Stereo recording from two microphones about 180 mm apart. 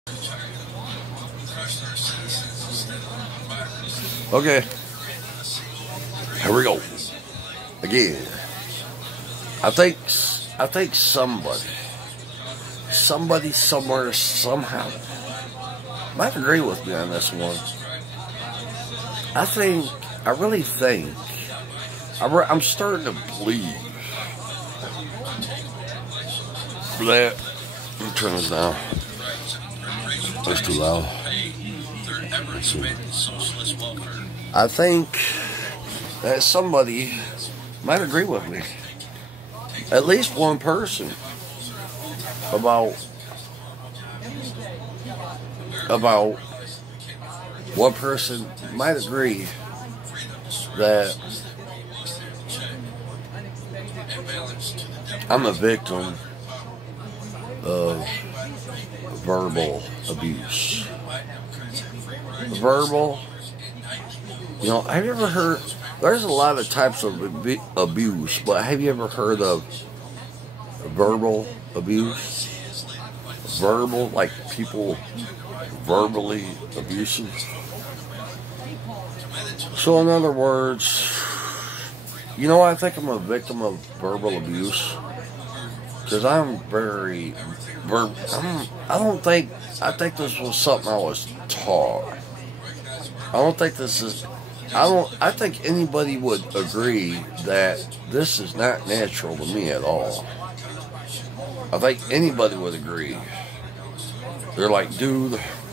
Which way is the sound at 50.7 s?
10° right (ahead or behind).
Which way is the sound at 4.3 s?
5° right (ahead or behind).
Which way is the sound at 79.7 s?
10° right (ahead or behind).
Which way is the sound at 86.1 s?
5° right (ahead or behind).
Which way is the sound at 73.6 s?
10° right (ahead or behind).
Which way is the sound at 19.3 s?
10° right (ahead or behind).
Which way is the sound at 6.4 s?
10° right (ahead or behind).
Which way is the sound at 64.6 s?
5° right (ahead or behind).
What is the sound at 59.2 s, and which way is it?
Speech, centre (ahead or behind).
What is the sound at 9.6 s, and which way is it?
Speech, 5° right (ahead or behind).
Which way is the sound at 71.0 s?
10° right (ahead or behind).